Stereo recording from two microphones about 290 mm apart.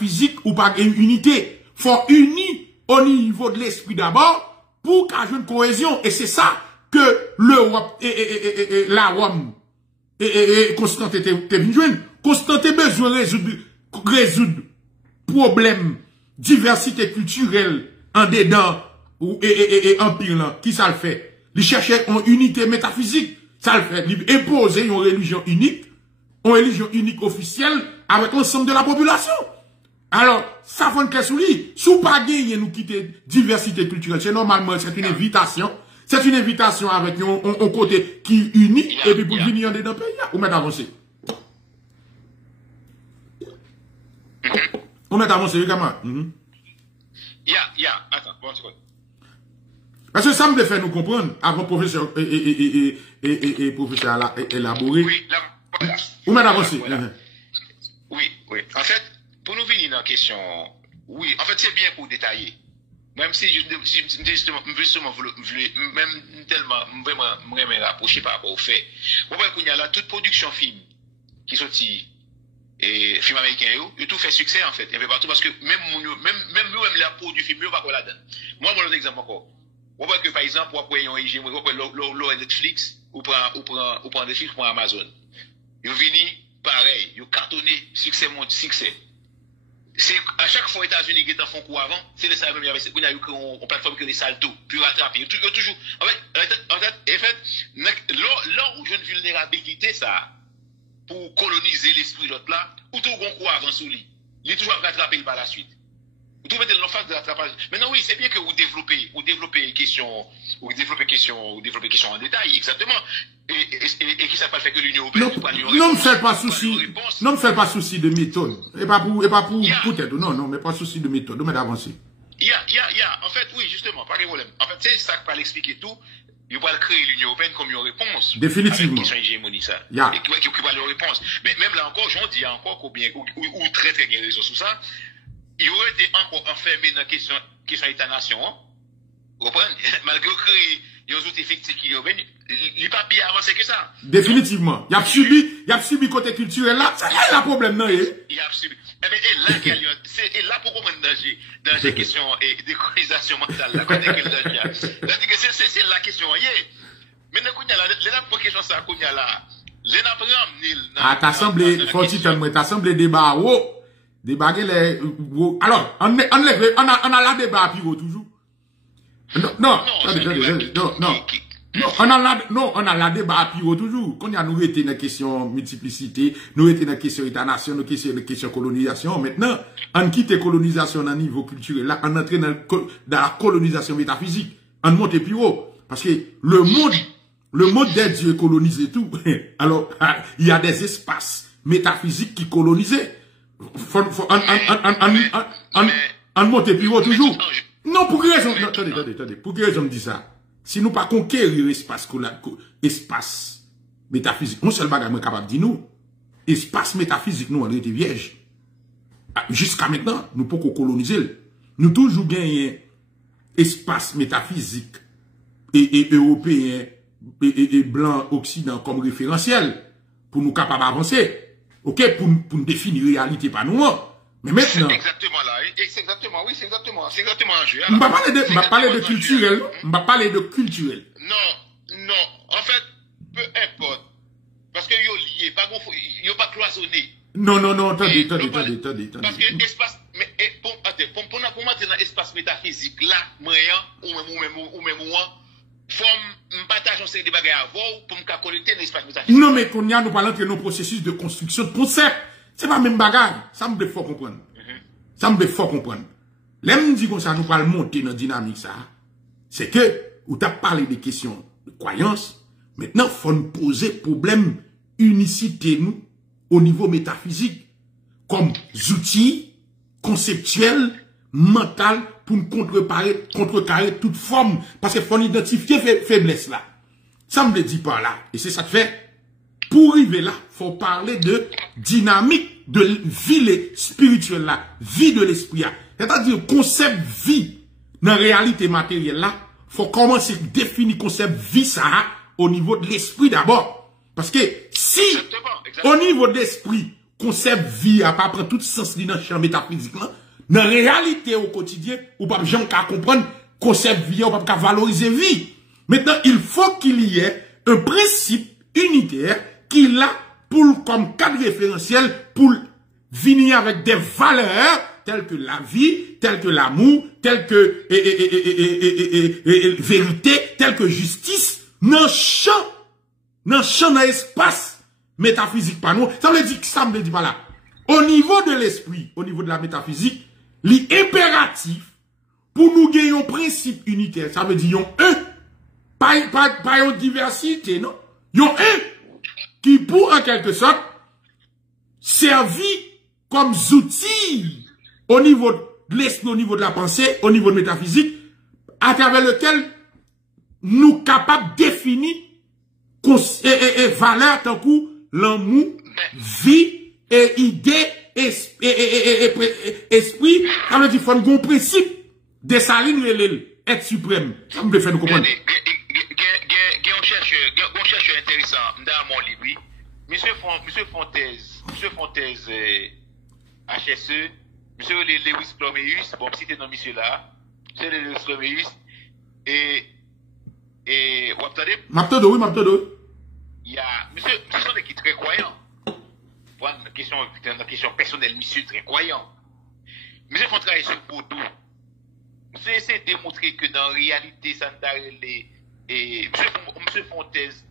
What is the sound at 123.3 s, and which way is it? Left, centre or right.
Speech, right.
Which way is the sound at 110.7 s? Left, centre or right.
Right.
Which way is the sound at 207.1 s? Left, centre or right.
Left.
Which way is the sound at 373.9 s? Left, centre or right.
Right.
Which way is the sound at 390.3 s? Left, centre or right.
Right.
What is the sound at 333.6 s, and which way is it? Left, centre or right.
A man's voice, centre.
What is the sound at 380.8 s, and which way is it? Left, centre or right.
A man's voice, right.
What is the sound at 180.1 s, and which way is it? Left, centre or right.
A man's voice, centre.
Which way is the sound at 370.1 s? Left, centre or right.
Right.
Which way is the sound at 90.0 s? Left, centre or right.
Right.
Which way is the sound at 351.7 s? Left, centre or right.
Centre.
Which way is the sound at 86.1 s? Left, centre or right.
Right.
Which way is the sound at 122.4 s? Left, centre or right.
Right.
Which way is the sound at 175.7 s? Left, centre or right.
Left.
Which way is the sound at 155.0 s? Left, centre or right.
Right.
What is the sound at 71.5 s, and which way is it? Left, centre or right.
Speech, right.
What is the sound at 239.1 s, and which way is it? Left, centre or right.
Speech, right.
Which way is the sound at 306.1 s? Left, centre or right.
Centre.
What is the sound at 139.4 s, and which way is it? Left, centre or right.
Speech, right.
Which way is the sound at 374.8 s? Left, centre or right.
Right.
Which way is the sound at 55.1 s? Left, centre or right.
Right.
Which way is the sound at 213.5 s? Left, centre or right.
Centre.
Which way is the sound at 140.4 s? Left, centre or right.
Right.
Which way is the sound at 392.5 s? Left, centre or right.
Right.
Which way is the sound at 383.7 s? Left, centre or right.
Right.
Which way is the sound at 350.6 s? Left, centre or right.
Centre.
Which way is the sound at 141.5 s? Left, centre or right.
Right.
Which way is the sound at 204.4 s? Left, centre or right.
Centre.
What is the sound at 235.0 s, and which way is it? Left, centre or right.
A man's voice, right.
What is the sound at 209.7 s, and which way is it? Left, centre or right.
A man's voice, centre.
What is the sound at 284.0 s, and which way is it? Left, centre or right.
Speech, centre.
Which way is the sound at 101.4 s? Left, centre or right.
Right.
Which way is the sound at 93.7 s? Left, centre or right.
Right.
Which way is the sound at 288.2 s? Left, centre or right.
Centre.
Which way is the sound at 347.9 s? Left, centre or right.
Centre.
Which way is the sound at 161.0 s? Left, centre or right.
Centre.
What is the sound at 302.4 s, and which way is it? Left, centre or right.
Speech, centre.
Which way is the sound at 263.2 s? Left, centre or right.
Centre.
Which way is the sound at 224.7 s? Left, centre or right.
Right.